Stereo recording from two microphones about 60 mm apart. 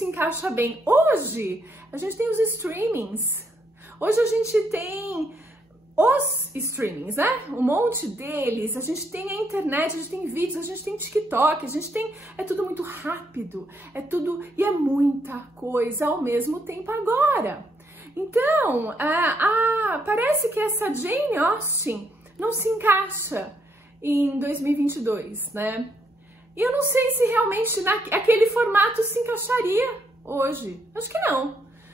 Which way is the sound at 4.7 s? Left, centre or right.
Right.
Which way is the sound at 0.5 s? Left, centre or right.
Right.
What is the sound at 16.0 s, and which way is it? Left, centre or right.
A woman's voice, right.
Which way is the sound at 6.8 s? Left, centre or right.
Right.